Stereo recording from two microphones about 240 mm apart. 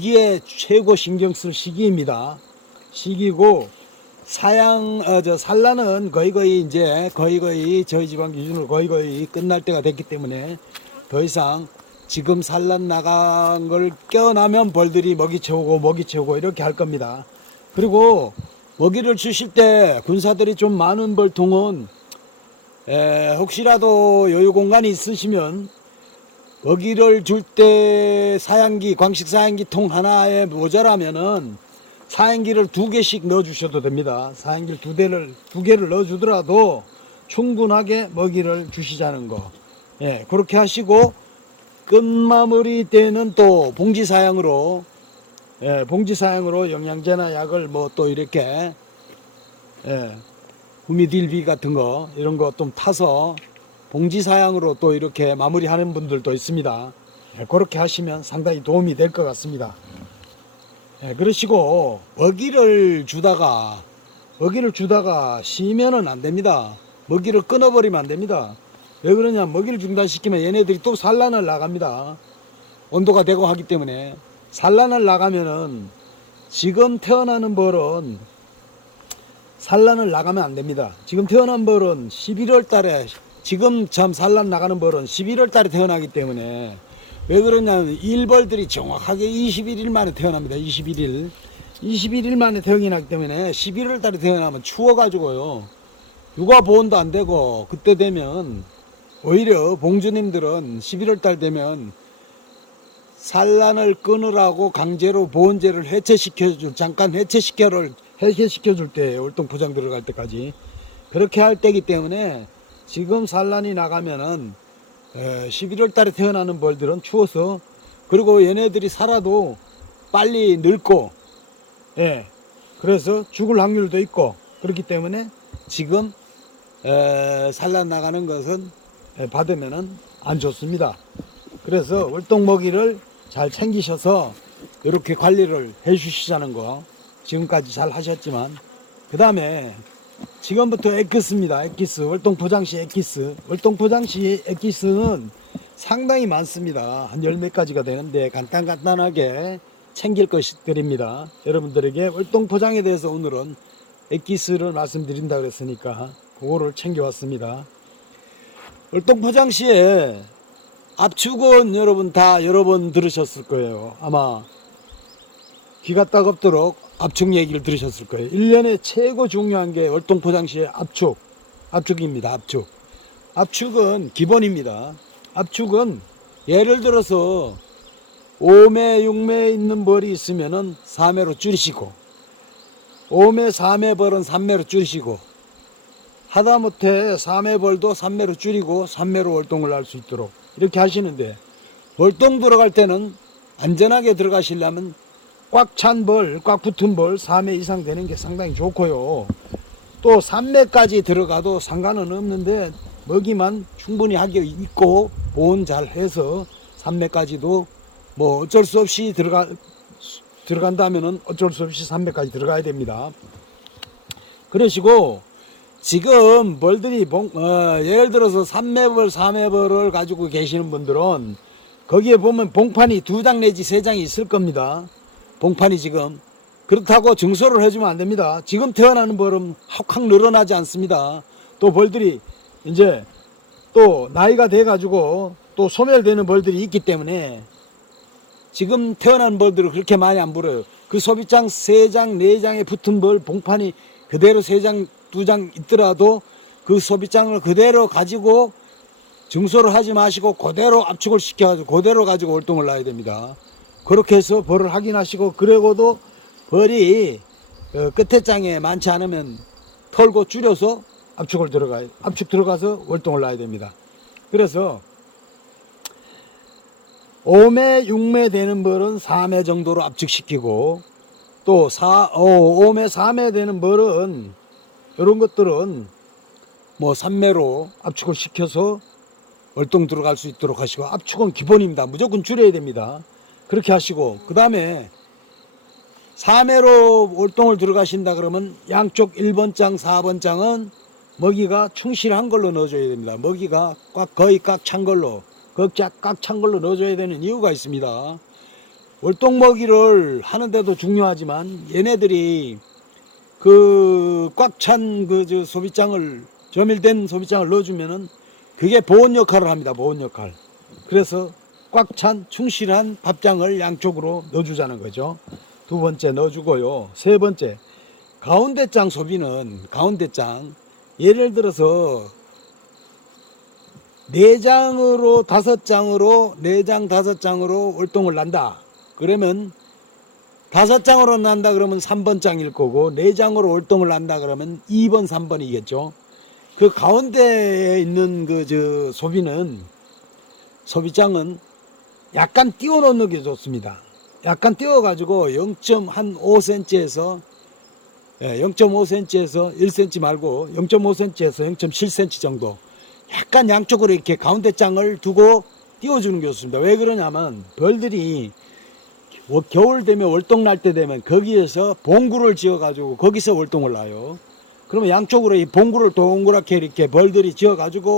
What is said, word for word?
이게 최고 신경 쓸 시기입니다. 시기고 사양 어, 저 산란은 거의 거의 이제 거의 거의 저희 지방 기준으로 거의 거의 끝날 때가 됐기 때문에 더 이상 지금 산란 나간 걸 껴나면 벌들이 먹이 채우고 먹이 채우고 이렇게 할 겁니다. 그리고 먹이를 주실 때 군사들이 좀 많은 벌통은 에, 혹시라도 여유 공간이 있으시면 먹이를 줄 때 사양기, 광식 사양기 통 하나에 모자라면은 사양기를 두 개씩 넣어 주셔도 됩니다. 사양기를 두 대를, 두 개를 넣어 주더라도 충분하게 먹이를 주시자는 거. 예, 그렇게 하시고, 끝마무리 때는 또 봉지 사양으로, 예, 봉지 사양으로 영양제나 약을 뭐 또 이렇게, 예, 후미딜비 같은 거, 이런 거 좀 타서 봉지 사양으로 또 이렇게 마무리하는 분들도 있습니다. 예, 그렇게 하시면 상당히 도움이 될 것 같습니다. 예, 그러시고 먹이를 주다가 먹이를 주다가 쉬면은 안 됩니다. 먹이를 끊어버리면 안 됩니다. 왜 그러냐, 먹이를 중단시키면 얘네들이 또 산란을 나갑니다. 온도가 되고 하기 때문에 산란을 나가면은 지금 태어나는 벌은 산란을 나가면 안 됩니다. 지금 태어난 벌은 십일월 달에 지금 참 산란 나가는 벌은 십일월 달에 태어나기 때문에 왜 그러냐면 일벌들이 정확하게 이십일 일 만에 태어납니다. 이십일 일 이십일 일 만에 태어나기 때문에 십일월 달에 태어나면 추워가지고요 육아 보온도 안 되고, 그때 되면 오히려 봉주님들은 십일월 달 되면 산란을 끊으라고 강제로 보온제를 해체시켜줄, 잠깐 해체시켜를 해체시켜줄 때예요. 월동포장 들어갈 때까지 그렇게 할 때이기 때문에 지금 산란이 나가면은 십일월 달에 태어나는 벌들은 추워서, 그리고 얘네들이 살아도 빨리 늙고, 예, 그래서 죽을 확률도 있고, 그렇기 때문에 지금 에, 산란 나가는 것은 에, 받으면은 안 좋습니다. 그래서 월동 먹이를 잘 챙기셔서 이렇게 관리를 해 주시자는 거 지금까지 잘 하셨지만, 그 다음에 지금부터 엑기스입니다. 엑기스, 월동 포장시 엑기스. 월동 포장시 엑기스는 상당히 많습니다. 한 열 몇 가지가 되는데 간단간단하게 챙길 것들입니다. 여러분들에게 월동 포장에 대해서 오늘은 엑기스를 말씀드린다 그랬으니까 그거를 챙겨왔습니다. 월동 포장시에 압축은 여러분 다 여러 번 들으셨을 거예요. 아마 귀가 따갑도록 압축 얘기를 들으셨을 거예요. 일 년에 최고 중요한 게 월동 포장시의 압축, 압축입니다. 압축. 압축은 기본입니다. 압축은 예를 들어서 오 매, 육 매 있는 벌이 있으면은 사 매로 줄이시고, 오 매, 사 매 벌은 삼 매로 줄이시고, 하다못해 사 매 벌도 삼 매로 줄이고 삼 매로 월동을 할 수 있도록 이렇게 하시는데, 월동 들어갈 때는 안전하게 들어가시려면 꽉 찬 벌, 꽉 붙은 벌 사 매 이상 되는 게 상당히 좋고요. 또 삼 매까지 들어가도 상관은 없는데 먹이만 충분히 하게 있고 보온 잘 해서 삼 매까지도 뭐 어쩔 수 없이 들어가, 들어간다면은 어쩔 수 없이 삼 매까지 들어가야 됩니다. 그러시고 지금 벌들이 어, 예를 들어서 삼 매벌, 사 매벌을 가지고 계시는 분들은 거기에 보면 봉판이 두 장 내지 세 장이 있을 겁니다. 봉판이 지금. 그렇다고 증소를 해주면 안 됩니다. 지금 태어나는 벌은 확확 늘어나지 않습니다. 또 벌들이 이제 또 나이가 돼 가지고 또 소멸되는 벌들이 있기 때문에 지금 태어난 벌들을 그렇게 많이 안 불어요. 그 소비장 세 장, 네 장에 붙은 벌 봉판이 그대로 세 장, 두 장 있더라도 그 소비장을 그대로 가지고 증소를 하지 마시고 그대로 압축을 시켜가지고 그대로 가지고 월동을 놔야 됩니다. 그렇게 해서 벌을 확인하시고, 그러고도 벌이 끝에 장에 많지 않으면 털고 줄여서 압축을 들어가요. 압축 들어가서 월동을 놔야 됩니다. 그래서 오 매, 육 매 되는 벌은 사 매 정도로 압축시키고, 또 사, 오 매, 사 매 되는 벌은 이런 것들은 뭐 삼 매로 압축을 시켜서 월동 들어갈 수 있도록 하시고, 압축은 기본입니다. 무조건 줄여야 됩니다. 그렇게 하시고, 그 다음에 사 매로 월동을 들어가신다 그러면 양쪽 일 번 장, 사 번 장은 먹이가 충실한 걸로 넣어줘야 됩니다. 먹이가 꽉, 거의 꽉 찬 걸로, 꽉 찬 걸로 넣어줘야 되는 이유가 있습니다. 월동 먹이를 하는데도 중요하지만 얘네들이 그 꽉 찬 그 저 소비장을, 저밀된 소비장을 넣어주면은 그게 보온 역할을 합니다. 보온 역할. 그래서 꽉 찬 충실한 밥장을 양쪽으로 넣어주자는 거죠. 두 번째 넣어주고요. 세 번째, 가운데 장 소비는, 가운데 장, 예를 들어서 네 장으로 다섯 장으로 네 장 다섯 장으로 월동을 난다 그러면, 다섯 장으로 난다 그러면 삼 번 장일 거고, 네 장으로 월동을 난다 그러면 이 번, 삼 번이겠죠. 그 가운데에 있는 그 저 소비는, 소비장은 약간 띄워 놓는 게 좋습니다. 약간 띄워 가지고 영 점 오 센티미터에서 영 점 오 센티미터에서 일 센티미터 말고 영 점 오 센티미터에서 영 점 칠 센티미터 정도 약간 양쪽으로 이렇게 가운데 장을 두고 띄워주는 게 좋습니다. 왜 그러냐면 벌들이 겨울 되면 월동 날 때 되면 거기에서 봉구를 지어 가지고 거기서 월동을 놔요. 그러면 양쪽으로 이 봉구를 동그랗게 이렇게 벌들이 지어 가지고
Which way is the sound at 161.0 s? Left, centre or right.
Left.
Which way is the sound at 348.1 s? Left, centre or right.
Left.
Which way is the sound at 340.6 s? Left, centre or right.
Left.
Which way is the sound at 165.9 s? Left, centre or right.
Left.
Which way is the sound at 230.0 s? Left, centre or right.
Left.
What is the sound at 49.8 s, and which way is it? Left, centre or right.
Speech, left.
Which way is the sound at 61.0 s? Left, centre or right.
Left.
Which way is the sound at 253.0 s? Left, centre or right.
Left.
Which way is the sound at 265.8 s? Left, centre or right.
Left.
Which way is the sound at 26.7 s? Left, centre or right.
Left.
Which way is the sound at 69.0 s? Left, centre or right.
Left.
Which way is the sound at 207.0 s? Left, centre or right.
Left.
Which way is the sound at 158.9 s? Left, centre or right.
Left.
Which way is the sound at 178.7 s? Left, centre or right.
Left.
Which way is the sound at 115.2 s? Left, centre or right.
Left.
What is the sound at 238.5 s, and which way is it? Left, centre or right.
A man's voice, left.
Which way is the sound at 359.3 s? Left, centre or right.
Left.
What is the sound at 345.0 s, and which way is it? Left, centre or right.
Speech, left.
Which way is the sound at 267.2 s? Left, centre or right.
Left.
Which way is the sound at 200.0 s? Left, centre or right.
Centre.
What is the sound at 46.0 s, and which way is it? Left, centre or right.
Speech, left.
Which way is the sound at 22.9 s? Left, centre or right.
Left.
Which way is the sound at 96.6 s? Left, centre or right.
Left.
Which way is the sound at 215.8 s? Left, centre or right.
Left.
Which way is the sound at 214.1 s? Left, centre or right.
Left.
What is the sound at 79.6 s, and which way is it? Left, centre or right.
A man's voice, left.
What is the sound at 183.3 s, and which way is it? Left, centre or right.
Speech, left.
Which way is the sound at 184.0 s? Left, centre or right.
Left.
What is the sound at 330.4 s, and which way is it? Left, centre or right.
Speech, left.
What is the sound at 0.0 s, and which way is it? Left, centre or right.
Speech, left.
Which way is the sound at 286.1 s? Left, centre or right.
Left.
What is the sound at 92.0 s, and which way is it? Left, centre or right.
Speech, left.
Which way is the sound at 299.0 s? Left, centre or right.
Left.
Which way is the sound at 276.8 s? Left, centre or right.
Left.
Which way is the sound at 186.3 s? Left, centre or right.
Left.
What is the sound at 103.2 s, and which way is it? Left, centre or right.
Speech, left.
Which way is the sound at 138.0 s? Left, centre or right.
Left.